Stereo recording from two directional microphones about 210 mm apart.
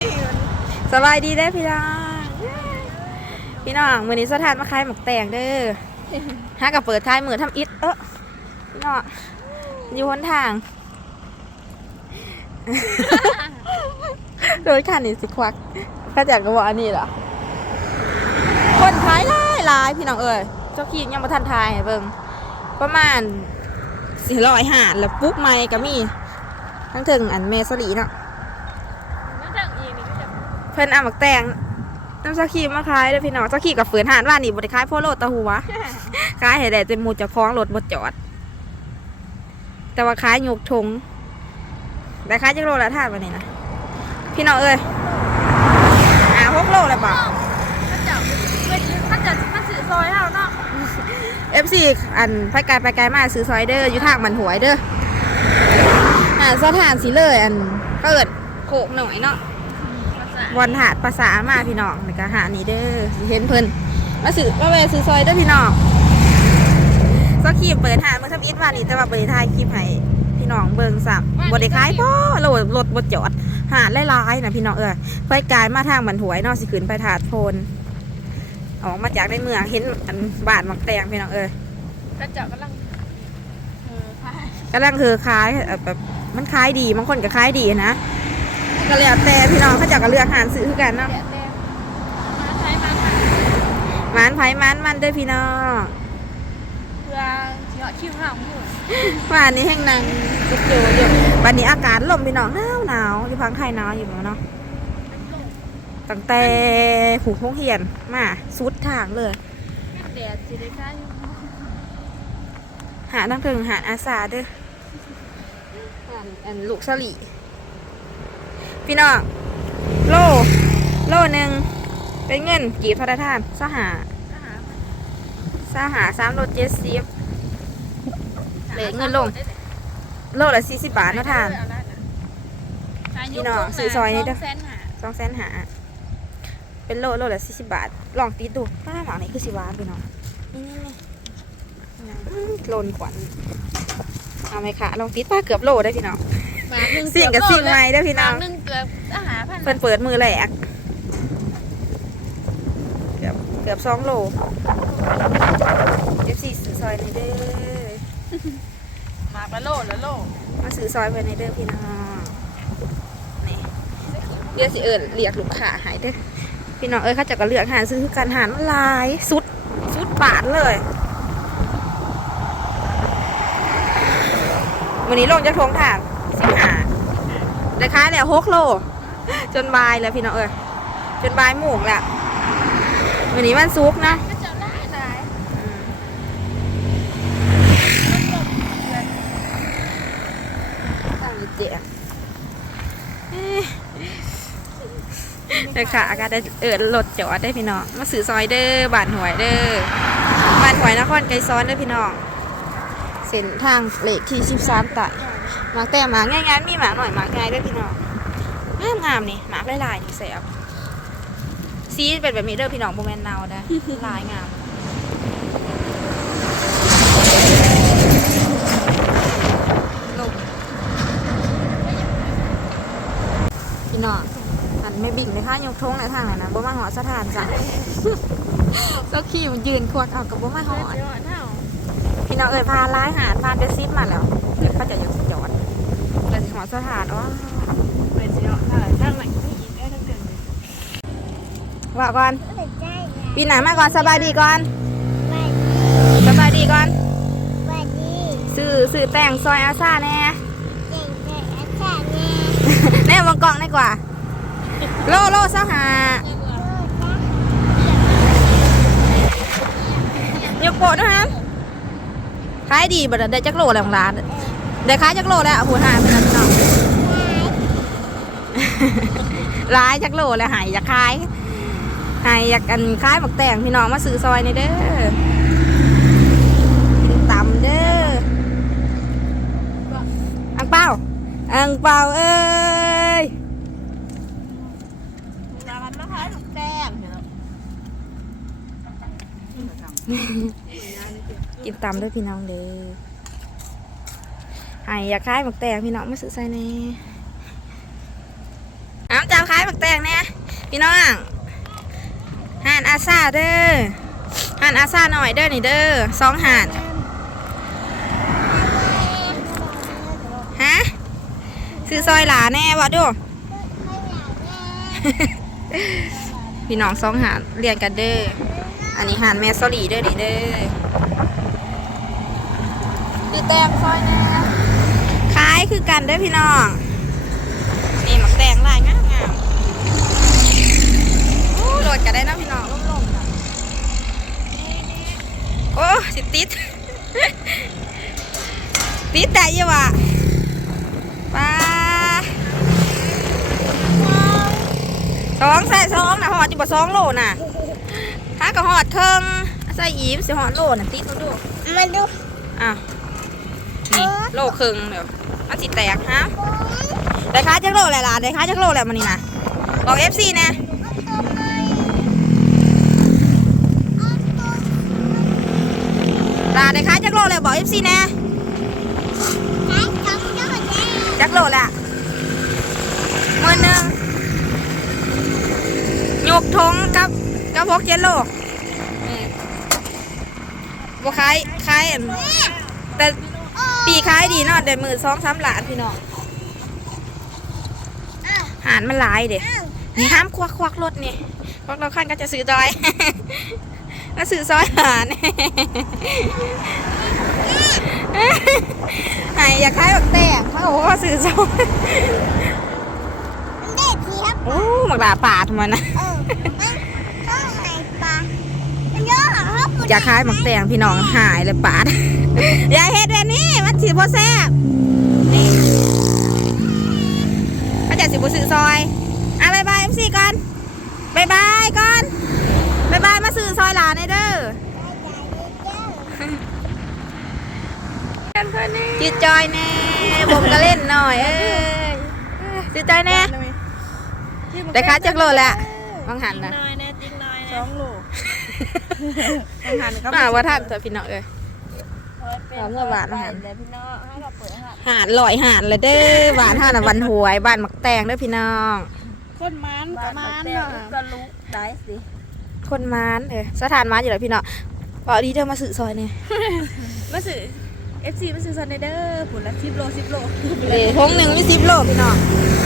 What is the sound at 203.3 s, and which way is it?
Speech, 20° right (ahead or behind).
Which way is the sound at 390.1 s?
Centre (ahead or behind).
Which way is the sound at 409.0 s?
10° right (ahead or behind).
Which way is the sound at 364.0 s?
Centre (ahead or behind).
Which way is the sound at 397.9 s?
Centre (ahead or behind).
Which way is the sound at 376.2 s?
5° right (ahead or behind).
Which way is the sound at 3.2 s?
10° left (ahead or behind).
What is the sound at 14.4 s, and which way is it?
Speech, 10° left (ahead or behind).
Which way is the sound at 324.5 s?
55° right (ahead or behind).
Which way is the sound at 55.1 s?
55° right (ahead or behind).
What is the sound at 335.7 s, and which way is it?
Speech, 5° left (ahead or behind).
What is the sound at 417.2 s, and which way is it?
Motorcycle, 55° left (ahead or behind).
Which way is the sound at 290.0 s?
10° left (ahead or behind).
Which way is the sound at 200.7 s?
Centre (ahead or behind).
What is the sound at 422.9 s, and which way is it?
Speech, 10° right (ahead or behind).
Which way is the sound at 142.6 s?
10° right (ahead or behind).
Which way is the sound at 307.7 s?
25° right (ahead or behind).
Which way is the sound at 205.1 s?
55° right (ahead or behind).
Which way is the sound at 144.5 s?
5° right (ahead or behind).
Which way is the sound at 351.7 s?
35° right (ahead or behind).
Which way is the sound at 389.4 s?
30° right (ahead or behind).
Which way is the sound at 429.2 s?
Centre (ahead or behind).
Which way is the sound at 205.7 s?
20° right (ahead or behind).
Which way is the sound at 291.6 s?
5° left (ahead or behind).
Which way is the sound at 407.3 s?
15° right (ahead or behind).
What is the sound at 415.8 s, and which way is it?
Didgeridoo, 20° left (ahead or behind).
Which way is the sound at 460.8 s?
25° left (ahead or behind).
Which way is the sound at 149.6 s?
10° right (ahead or behind).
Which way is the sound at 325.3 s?
5° right (ahead or behind).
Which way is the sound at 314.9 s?
Centre (ahead or behind).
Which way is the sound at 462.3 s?
45° left (ahead or behind).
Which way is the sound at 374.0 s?
55° left (ahead or behind).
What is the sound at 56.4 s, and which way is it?
Speech, 20° right (ahead or behind).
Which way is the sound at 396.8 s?
45° left (ahead or behind).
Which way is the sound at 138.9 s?
5° right (ahead or behind).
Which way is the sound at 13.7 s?
25° left (ahead or behind).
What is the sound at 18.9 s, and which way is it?
Speech, 5° left (ahead or behind).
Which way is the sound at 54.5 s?
15° right (ahead or behind).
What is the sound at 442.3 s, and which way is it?
Speech, 20° left (ahead or behind).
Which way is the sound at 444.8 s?
25° left (ahead or behind).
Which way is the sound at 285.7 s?
10° right (ahead or behind).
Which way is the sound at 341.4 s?
Centre (ahead or behind).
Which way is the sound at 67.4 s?
10° right (ahead or behind).